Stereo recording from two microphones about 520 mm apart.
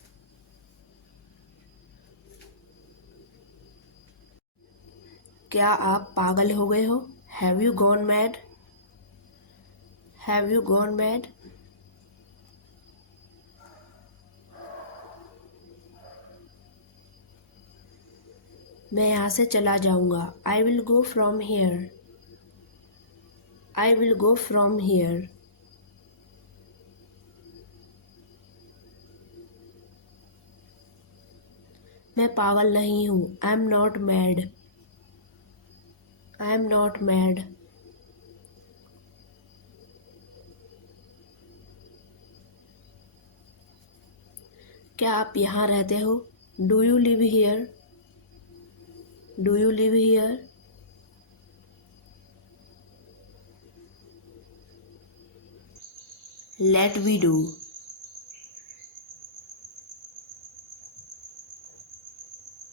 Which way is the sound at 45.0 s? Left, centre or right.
Left.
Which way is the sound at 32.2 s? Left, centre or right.
Left.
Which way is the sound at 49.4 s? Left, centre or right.
Left.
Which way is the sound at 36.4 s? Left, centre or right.
Left.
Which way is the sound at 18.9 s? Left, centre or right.
Left.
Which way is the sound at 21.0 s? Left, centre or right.
Left.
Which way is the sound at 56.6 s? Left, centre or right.
Left.